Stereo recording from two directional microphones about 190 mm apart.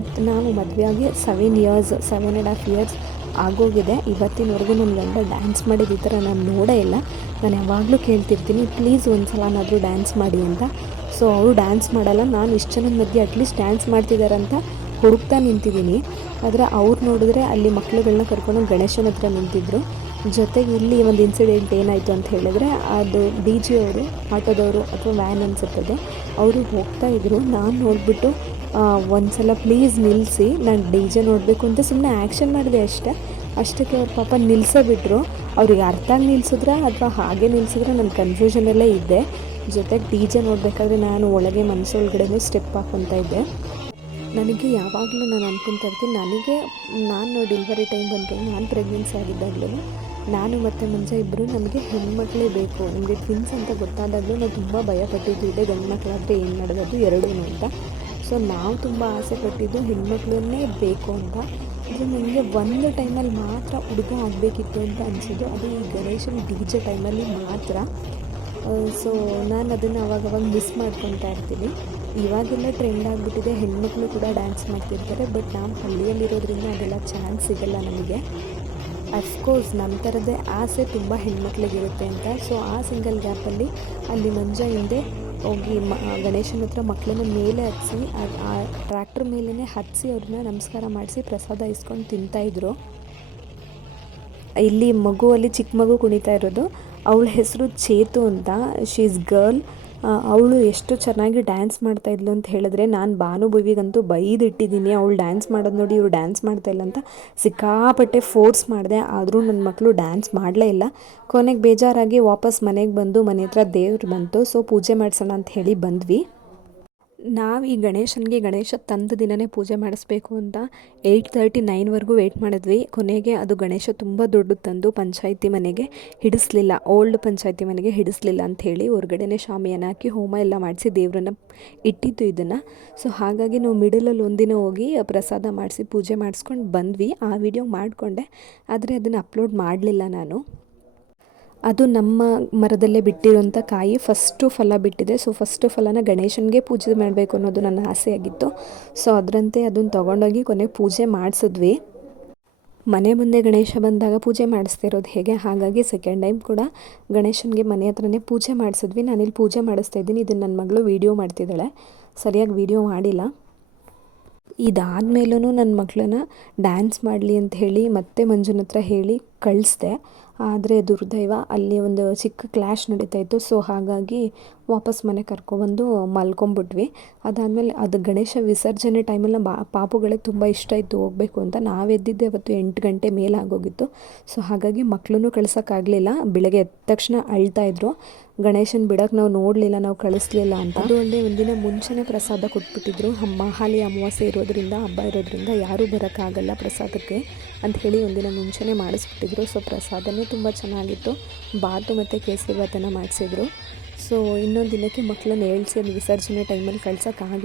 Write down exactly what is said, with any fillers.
ನಾವು ಮದುವೆ ಆಗಿ seven years seven and half years ಆಗೋಗಿದೆ. ಇವತ್ತಿನವರೆಗೂ ನನ್ನ ಗಂಡ ಡ್ಯಾನ್ಸ್ ಮಾಡಿದ ಈ ಥರ ನಾನು ನೋಡೇ ಇಲ್ಲ. ನಾನು ಯಾವಾಗಲೂ ಕೇಳ್ತಿರ್ತೀನಿ ಪ್ಲೀಸ್ ಒಂದು ಸಲನಾದರೂ ಡ್ಯಾನ್ಸ್ ಮಾಡಿ ಅಂತ. ಸೊ ಅವರು ಡ್ಯಾನ್ಸ್ ಮಾಡಲ್ಲ. ನಾನು ಇಷ್ಟು ಜನದ ಮಧ್ಯೆ ಅಟ್ಲೀಸ್ಟ್ ಡ್ಯಾನ್ಸ್ ಮಾಡ್ತಿದ್ದಾರಂತ ಹುಡುಕ್ತಾ ನಿಂತಿದ್ದೀನಿ. ಆದರೆ ಅವ್ರು ನೋಡಿದ್ರೆ ಅಲ್ಲಿ ಮಕ್ಳುಗಳನ್ನ ಕರ್ಕೊಂಡು ಗಣೇಶನ ಹತ್ರ ನಿಂತಿದ್ರು. ಜೊತೆಗೆ ಇಲ್ಲಿ ಒಂದು ಇನ್ಸಿಡೆಂಟ್ ಏನಾಯಿತು ಅಂತ ಹೇಳಿದ್ರೆ, ಅದು ಡಿ ಜೆ ಅವರು ಆಟೋದವರು ಅಥವಾ ವ್ಯಾನ್ ಅನಿಸುತ್ತದೆ ಅವರು ಹೋಗ್ತಾ ಇದ್ದರು. ನಾನು ನೋಡಿಬಿಟ್ಟು ಒಂದು ಸಲ ಪ್ಲೀಸ್ ನಿಲ್ಲಿಸಿ, ನಾನು ಡಿ ಜೆ ನೋಡಬೇಕು ಅಂತ ಸುಮ್ಮನೆ ಆ್ಯಕ್ಷನ್ ಮಾಡಿದೆ ಅಷ್ಟೇ. ಅಷ್ಟಕ್ಕೆ ಅವ್ರ ಪಾಪ ನಿಲ್ಲಿಸೇ ಬಿಟ್ಟರು. ಅವ್ರಿಗೆ ಅರ್ಥ ಆಗಿ ನಿಲ್ಲಿಸಿದ್ರೆ ಅಥವಾ ಹಾಗೆ ನಿಲ್ಲಿಸಿದ್ರೆ ನಾನು ಕನ್ಫ್ಯೂಷನಲ್ಲೇ ಇದ್ದೆ. ಜೊತೆಗೆ ಡಿ ಜೆ ನೋಡಬೇಕಾದ್ರೆ ನಾನು ಒಳಗೆ ಮನಸ್ಸೊಳಗಡೆ ಸ್ಟೆಪ್ ಹಾಕ್ಕೊತಾ ಇದ್ದೆ. ನನಗೆ ಯಾವಾಗಲೂ ನಾನು ಅಂದ್ಕೊತಾ ಇರ್ತೀನಿ, ನನಗೆ ನಾನು ಡೆಲಿವರಿ ಟೈಮ್ ಬಂದರು, ನಾನು ಪ್ರೆಗ್ನೆನ್ಸಿ ಆಗಿದ್ದಾಗಲೂ ನಾನು ಮತ್ತು ಮಂಜ ಇಬ್ಬರು ನಮಗೆ ಹೆಣ್ಮಕ್ಳೇ ಬೇಕು, ನಮಗೆ ಟ್ವಿನ್ಸ್ ಅಂತ ಗೊತ್ತಾದಾಗಲೂ ನಾವು ತುಂಬ ಭಯಪಟ್ಟಿದ್ದು ಇದೆ, ಗಂಡು ಮಕ್ಕಳಾದರೆ ಏನು ಮಾಡೋದು ಎರಡೂ ಅಂತ. ಸೊ ನಾವು ತುಂಬ ಆಸೆ ಪಟ್ಟಿದ್ದು ಹೆಣ್ಮಕ್ಳನ್ನೇ ಬೇಕು ಅಂತ. ಆದರೆ ನನಗೆ ಒಂದು ಟೈಮಲ್ಲಿ ಮಾತ್ರ ಹುಡುಗ ಆಗಬೇಕಿತ್ತು ಅಂತ ಅನಿಸೋದು, ಅದು ಈ ಗಣೇಶನ ಡಿ ಜೆ ಟೈಮಲ್ಲಿ ಮಾತ್ರ. ಸೊ ನಾನು ಅದನ್ನು ಅವಾಗವಾಗ ಮಿಸ್ ಮಾಡ್ಕೊತಾ ಇರ್ತೀನಿ. ಇವಾಗೆಲ್ಲ ಟ್ರೆಂಡ್ ಆಗಿಬಿಟ್ಟಿದೆ, ಹೆಣ್ಮಕ್ಳು ಕೂಡ ಡ್ಯಾನ್ಸ್ ಮಾಡ್ತಿರ್ತಾರೆ. ಬಟ್ ನಾವು ಹಳ್ಳಿಯಲ್ಲಿರೋದ್ರಿಂದ ಅದೆಲ್ಲ ಚಾನ್ಸ್ ಸಿಗಲ್ಲ ನಮಗೆ. ಅಫ್ಕೋರ್ಸ್ ನಮ್ಮ ಥರದ್ದೇ ಆಸೆ ತುಂಬ ಹೆಣ್ಮಕ್ಳಿಗಿರುತ್ತೆ ಅಂತ. ಸೊ ಆ ಸಿಂಗಲ್ ಗ್ಯಾಪಲ್ಲಿ ಅಲ್ಲಿ ಮಂಜ ಹಿಂದೆ ಹೋಗಿ ಮ ಗಣೇಶನ ಹತ್ರ ಮಕ್ಕಳನ್ನ ಮೇಲೆ ಹತ್ತಿಸಿ ಆ ಟ್ರ್ಯಾಕ್ಟರ್ ಮೇಲೇ ಹತ್ತಿಸಿ ಅವ್ರನ್ನ ನಮಸ್ಕಾರ ಮಾಡಿಸಿ ಪ್ರಸಾದ ಇಸ್ಕೊಂಡು ತಿಂತಾಯಿದ್ರು. ಇಲ್ಲಿ ಮಗುವಲ್ಲಿ ಚಿಕ್ಕ ಮಗು ಕುಣಿತಾ ಇರೋದು, ಅವಳ ಹೆಸರು ಚೇತು ಅಂತ. She is girl. ಅವಳು ಎಷ್ಟು ಚೆನ್ನಾಗಿ ಡ್ಯಾನ್ಸ್ ಮಾಡ್ತಾಯಿದ್ಲು ಅಂತ ಹೇಳಿದ್ರೆ, ನಾನು ಭಾನುಭವಿಗಂತೂ ಬೈದಿಟ್ಟಿದ್ದೀನಿ. ಅವಳು ಡ್ಯಾನ್ಸ್ ಮಾಡೋದು ನೋಡಿ ಇವ್ರು ಡ್ಯಾನ್ಸ್ ಮಾಡ್ತಾಯಿಲ್ಲ ಅಂತ ಸಿಕ್ಕಾಪಟ್ಟೆ ಫೋರ್ಸ್ ಮಾಡಿದೆ. ಆದರೂ ನನ್ನ ಮಕ್ಕಳು ಡ್ಯಾನ್ಸ್ ಮಾಡಲೇ ಇಲ್ಲ. ಕೊನೆಗೆ ಬೇಜಾರಾಗಿ ವಾಪಸ್ ಮನೆಗೆ ಬಂದು ಮನೆ ಹತ್ರ ದೇವ್ರು ಬಂತು. ಸೊ ಪೂಜೆ ಮಾಡಿಸೋಣ ಅಂತ ಹೇಳಿ ಬಂದ್ವಿ. ನಾವು ಈ ಗಣೇಶನಿಗೆ ಗಣೇಶ ತಂದ ದಿನವೇ ಪೂಜೆ ಮಾಡಿಸ್ಬೇಕು ಅಂತ ಏಯ್ಟ್ ತರ್ಟಿ ನೈನ್ವರೆಗೂ ವೆಯ್ಟ್ ಮಾಡಿದ್ವಿ. ಕೊನೆಗೆ ಅದು ಗಣೇಶ ತುಂಬ ದೊಡ್ಡದು ತಂದು ಪಂಚಾಯಿತಿ ಮನೆಗೆ ಹಿಡಿಸ್ಲಿಲ್ಲ, ಓಲ್ಡ್ ಪಂಚಾಯಿತಿ ಮನೆಗೆ ಹಿಡಿಸ್ಲಿಲ್ಲ ಅಂಥೇಳಿ ಹೊರಗಡೆನೇ ಶಾಮಿಯಾನ ಹಾಕಿ ಹೋಮ ಎಲ್ಲ ಮಾಡಿಸಿ ದೇವ್ರನ್ನ ಇಟ್ಟಿದ್ದು ಇದನ್ನು. ಸೊ ಹಾಗಾಗಿ ನಾವು ಮಿಡಲಲ್ಲಿ ಒಂದಿನ ಹೋಗಿ ಪ್ರಸಾದ ಮಾಡಿಸಿ ಪೂಜೆ ಮಾಡಿಸ್ಕೊಂಡು ಬಂದ್ವಿ. ಆ ವಿಡಿಯೋ ಮಾಡಿಕೊಂಡೆ, ಆದರೆ ಅದನ್ನು ಅಪ್ಲೋಡ್ ಮಾಡಲಿಲ್ಲ ನಾನು. ಅದು ನಮ್ಮ ಮರದಲ್ಲೇ ಬಿಟ್ಟಿರೋಂಥ ಕಾಯಿ ಫಸ್ಟು ಫಲ ಬಿಟ್ಟಿದೆ. ಸೊ ಫಸ್ಟು ಫಲನ ಗಣೇಶನಿಗೆ ಪೂಜೆ ಮಾಡಬೇಕು ಅನ್ನೋದು ನನ್ನ ಆಸೆಯಾಗಿತ್ತು. ಸೊ ಅದರಂತೆ ಅದನ್ನು ತೊಗೊಂಡೋಗಿ ಕೊನೆಗೆ ಪೂಜೆ ಮಾಡಿಸಿದ್ವಿ. ಮನೆ ಮುಂದೆ ಗಣೇಶ ಬಂದಾಗ ಪೂಜೆ ಮಾಡಿಸ್ತಿರೋದು ಹೇಗೆ, ಹಾಗಾಗಿ ಸೆಕೆಂಡ್ ಟೈಮ್ ಕೂಡ ಗಣೇಶನಿಗೆ ಮನೆ ಹತ್ರನೇ ಪೂಜೆ ಮಾಡಿಸಿದ್ವಿ. ನಾನಿಲ್ಲಿ ಪೂಜೆ ಮಾಡಿಸ್ತಾ ಇದ್ದೀನಿ. ಇದನ್ನು ನನ್ನ ಮಗಳು ವೀಡಿಯೋ ಮಾಡ್ತಿದ್ದಾಳೆ, ಸರಿಯಾಗಿ ವೀಡಿಯೋ ಮಾಡಿಲ್ಲ. ಇದಾದಮೇಲೂ ನನ್ನ ಮಕ್ಕಳನ್ನ ಡ್ಯಾನ್ಸ್ ಮಾಡಲಿ ಅಂತ ಹೇಳಿ ಮತ್ತೆ ಮಂಜುನ ಹತ್ರ ಹೇಳಿ ಕಳಿಸ್ದೆ. ಆದರೆ ದುರ್ದೈವ ಅಲ್ಲಿ ಒಂದು ಚಿಕ್ಕ ಕ್ಲ್ಯಾಶ್ ನಡೀತಾಯಿತ್ತು. ಸೊ ಹಾಗಾಗಿ ವಾಪಸ್ ಮನೆ ಕರ್ಕೊಬಂದು ಮಲ್ಕೊಂಬಿಟ್ವಿ. ಅದಾದಮೇಲೆ ಅದು ಗಣೇಶ ವಿಸರ್ಜನೆ ಟೈಮಲ್ಲಿ ಬಾ ಪಾಪುಗಳಿಗೆ ತುಂಬ ಇಷ್ಟ ಇತ್ತು ಹೋಗಬೇಕು ಅಂತ. ನಾವು ಎದ್ದಿದ್ದೆ ಅವತ್ತು ಎಂಟು ಗಂಟೆ ಮೇಲಾಗೋಗಿತ್ತು. ಸೊ ಹಾಗಾಗಿ ಮಕ್ಕಳನ್ನೂ ಕಳ್ಸೋಕ್ಕಾಗಲಿಲ್ಲ. ಬೆಳಗ್ಗೆ ಎದ್ದ ತಕ್ಷಣ ಅಳ್ತಾಯಿದ್ರು, ಗಣೇಶನ ಬಿಡೋಕ್ಕೆ ನಾವು ನೋಡಲಿಲ್ಲ, ನಾವು ಕಳಿಸ್ಲಿಲ್ಲ ಅಂತ. ಅದು ಅಲ್ಲದೆ ಒಂದಿನ ಮುಂಚೆನೇ ಪ್ರಸಾದ ಕೊಟ್ಬಿಟ್ಟಿದ್ರು. ಮಹಾಲಿ ಅಮಾವಾಸ್ಯೆ ಇರೋದ್ರಿಂದ, ಹಬ್ಬ ಇರೋದ್ರಿಂದ ಯಾರೂ ಬರೋಕ್ಕಾಗಲ್ಲ ಪ್ರಸಾದಕ್ಕೆ ಅಂತ ಹೇಳಿ ಒಂದಿನ ಮುಂಚೆನೇ ಮಾಡಿಸ್ಬಿಟ್ಟಿದ್ರು. ಸೊ ಪ್ರಸಾದನೂ ತುಂಬ ಚೆನ್ನಾಗಿತ್ತು. ಬಾತು ಮತ್ತು ಕೇಸರಿ ಬಾತನ್ನು ಮಾಡಿಸಿದ್ರು. ಸೊ ಇನ್ನೊಂದು ದಿನಕ್ಕೆ ಮಕ್ಕಳನ್ನ ಏಳ್ಸಿ ಅದು ವಿಸರ್ಜನೆ ಟೈಮಲ್ಲಿ ಕಳ್ಸೋಕ್ಕಾಗಲಿ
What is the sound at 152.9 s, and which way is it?
A woman's voice, 55° right (ahead or behind).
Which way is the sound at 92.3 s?
40° right (ahead or behind).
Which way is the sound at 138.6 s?
45° right (ahead or behind).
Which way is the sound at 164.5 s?
55° right (ahead or behind).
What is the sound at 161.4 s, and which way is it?
A woman's voice, 35° right (ahead or behind).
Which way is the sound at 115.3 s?
40° right (ahead or behind).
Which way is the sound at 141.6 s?
50° right (ahead or behind).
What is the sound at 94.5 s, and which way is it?
Speech, 45° right (ahead or behind).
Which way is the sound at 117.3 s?
55° right (ahead or behind).